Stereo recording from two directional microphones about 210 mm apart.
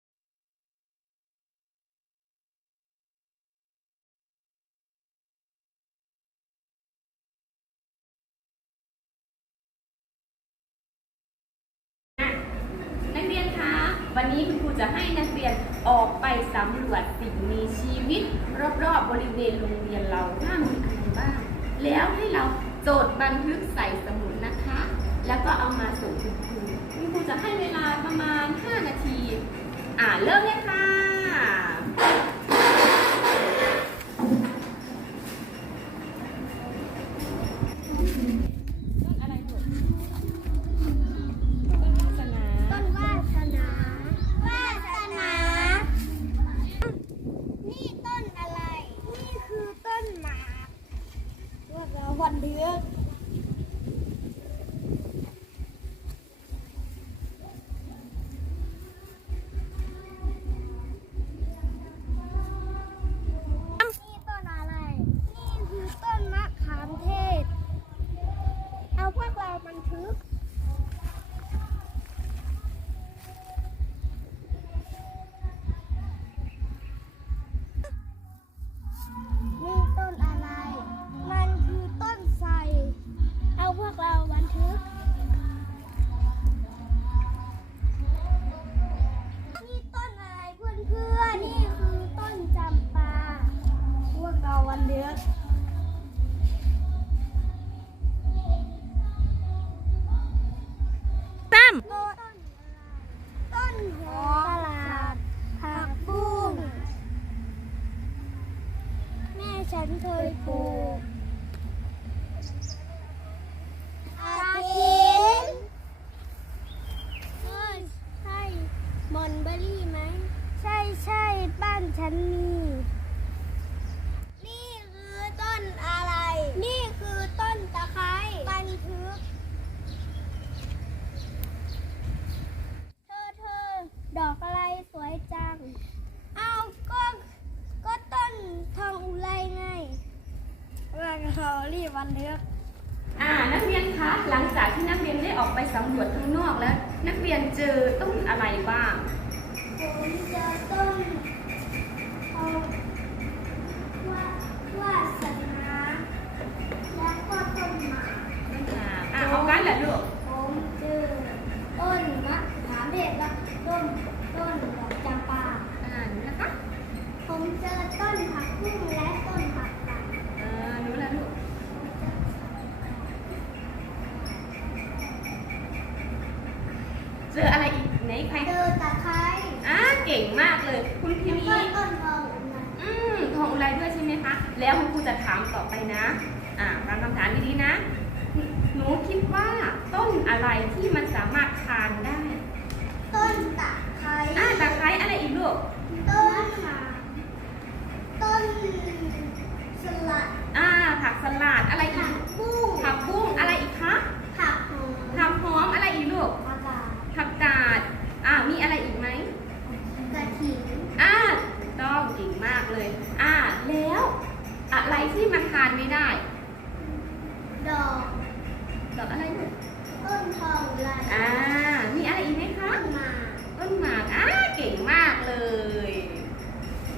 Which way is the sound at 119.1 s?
20° left (ahead or behind).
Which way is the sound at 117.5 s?
25° left (ahead or behind).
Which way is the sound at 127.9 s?
5° left (ahead or behind).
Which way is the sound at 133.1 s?
25° left (ahead or behind).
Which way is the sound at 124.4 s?
Centre (ahead or behind).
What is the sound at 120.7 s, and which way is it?
Child singing, 10° right (ahead or behind).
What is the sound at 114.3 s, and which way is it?
Child singing, 15° right (ahead or behind).